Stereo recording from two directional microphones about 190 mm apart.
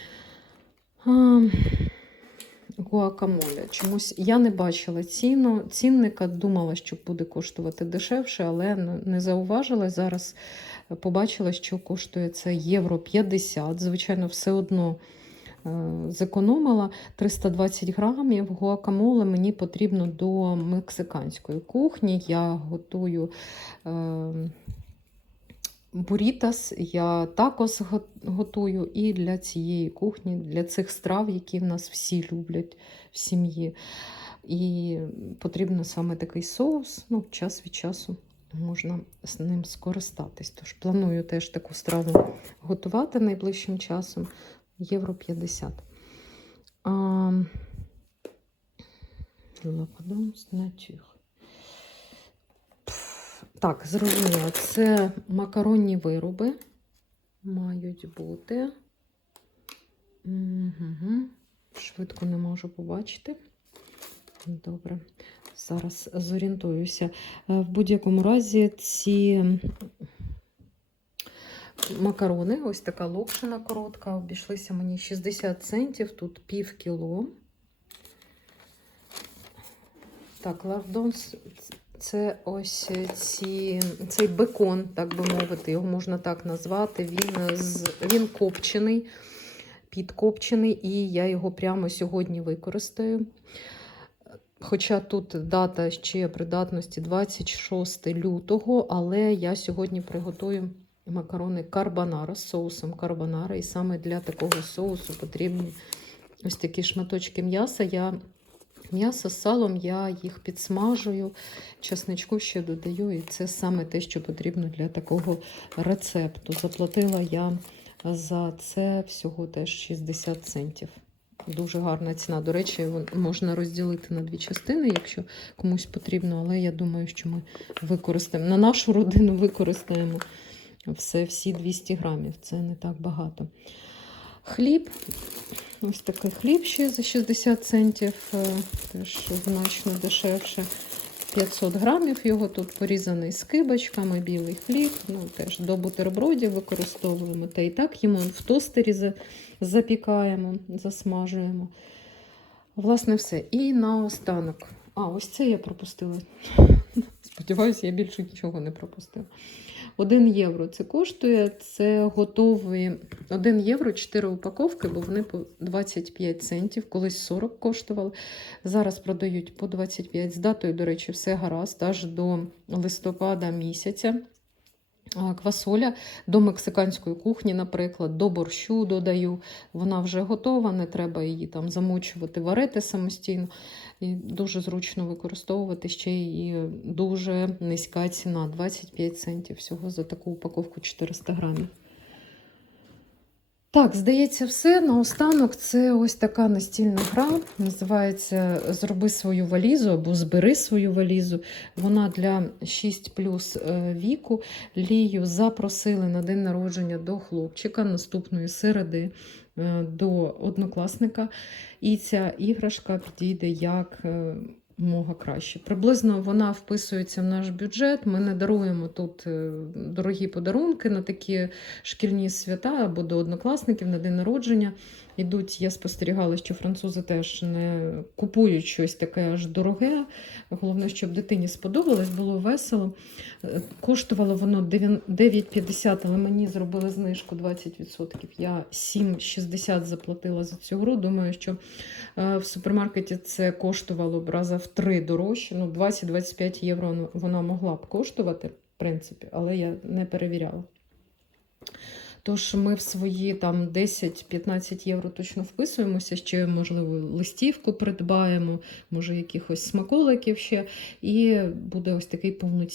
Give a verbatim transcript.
Гуакамоле. Чомусь я не бачила ціну, цінника, думала, що буде коштувати дешевше, але не зауважила. Зараз побачила, що коштує це євро п'ятдесят. Звичайно, все одно зекономила. триста двадцять грамів гуакамоле мені потрібно до мексиканської кухні. Я готую бурітас, я такос готую і для цієї кухні, для цих страв, які в нас всі люблять в сім'ї. І потрібно саме такий соус, ну, час від часу можна з ним скористатись. Тож планую теж таку страву готувати найближчим часом. Євро п'ятдесят. Так, зрозуміло, це макаронні вироби мають бути. Угу. Швидко не можу побачити. Добре, зараз зорієнтуюся. В будь-якому разі ці макарони, ось така локшина коротка, обійшлися мені шістдесят центів, тут пів кіло. Так, лардонс. Це ось ці, цей бекон, так би мовити, його можна так назвати. Він, з, він копчений, підкопчений, і я його прямо сьогодні використаю. Хоча тут дата ще придатності двадцять шостого лютого, але я сьогодні приготую макарони карбонара з соусом карбонара. І саме для такого соусу потрібні ось такі шматочки м'яса. Я М'ясо з салом, я їх підсмажую, чесничку ще додаю, і це саме те, що потрібно для такого рецепту. Заплатила я за це всього теж шістдесят центів. Дуже гарна ціна. До речі, можна розділити на дві частини, якщо комусь потрібно, але я думаю, що ми використаємо, на нашу родину використаємо все, всі двісті грамів. Це не так багато. Хліб. Ось такий хліб ще за шістдесят центів, теж значно дешевше. п'ятсот грамів його тут порізаний з кибочками, білий хліб. Ну, теж до бутербродів використовуємо. Та і так їмо в тостері запікаємо, засмажуємо. Власне, все. І наостанок. А, ось це я пропустила. Сподіваюся, я більше нічого не пропустила. один євро це коштує, це готові, один євро, чотири упаковки, бо вони по двадцять п'ять центів, колись сорок коштували. Зараз продають по двадцять п'ять, з датою, до речі, все гаразд, аж до листопада місяця. Квасоля до мексиканської кухні, наприклад, до борщу додаю. Вона вже готова, не треба її там замочувати, варити самостійно. І дуже зручно використовувати, ще і дуже низька ціна. двадцять п'ять центів всього за таку упаковку чотириста грамів. Так, здається, все. Наостанок це ось така настільна гра. Називається «Зроби свою валізу» або «Збери свою валізу». Вона для шість плюс віку. Лію запросили на день народження до хлопчика наступної середи, до однокласника. І ця іграшка підійде як мога краще. Приблизно вона вписується в наш бюджет. Ми не даруємо тут дорогі подарунки на такі шкільні свята або до однокласників на день народження. Ідуть, я спостерігала, що французи теж не купують щось таке аж дороге. Головне, щоб дитині сподобалось, було весело. Коштувало воно дев'ять п'ятдесят, але мені зробили знижку двадцять відсотків. Я сім шістдесят заплатила за цю гру. Думаю, що в супермаркеті це коштувало б раза в три дорожче. Ну, двадцять - двадцять п'ять євро вона могла б коштувати, в принципі, але я не перевіряла. Тож ми в свої там десять - п'ятнадцять євро точно вписуємося, ще, можливо, листівку придбаємо, може якихось смаколиків ще, і буде ось такий повноцінний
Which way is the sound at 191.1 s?
35° left (ahead or behind).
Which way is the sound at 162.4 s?
35° left (ahead or behind).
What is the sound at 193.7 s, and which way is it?
Speech, 35° left (ahead or behind).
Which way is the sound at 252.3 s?
35° left (ahead or behind).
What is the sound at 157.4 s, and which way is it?
Speech, 30° left (ahead or behind).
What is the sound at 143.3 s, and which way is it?
Speech, 25° left (ahead or behind).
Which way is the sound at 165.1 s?
25° left (ahead or behind).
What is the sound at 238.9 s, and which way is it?
Speech, 40° left (ahead or behind).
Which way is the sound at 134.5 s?
25° left (ahead or behind).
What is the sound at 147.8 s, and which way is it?
Speech, 30° left (ahead or behind).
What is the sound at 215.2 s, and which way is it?
Speech, 35° left (ahead or behind).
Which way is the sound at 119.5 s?
35° left (ahead or behind).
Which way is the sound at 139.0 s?
30° left (ahead or behind).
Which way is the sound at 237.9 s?
45° left (ahead or behind).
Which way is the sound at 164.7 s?
Centre (ahead or behind).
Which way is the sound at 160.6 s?
40° left (ahead or behind).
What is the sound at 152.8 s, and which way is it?
Speech, 30° left (ahead or behind).